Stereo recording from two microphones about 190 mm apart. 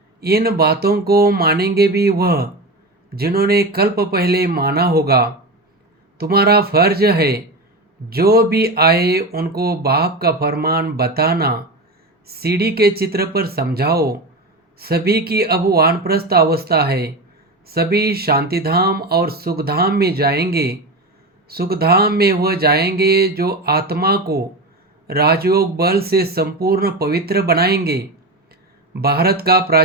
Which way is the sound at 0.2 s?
55° right (ahead or behind).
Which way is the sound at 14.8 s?
55° right (ahead or behind).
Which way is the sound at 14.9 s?
55° right (ahead or behind).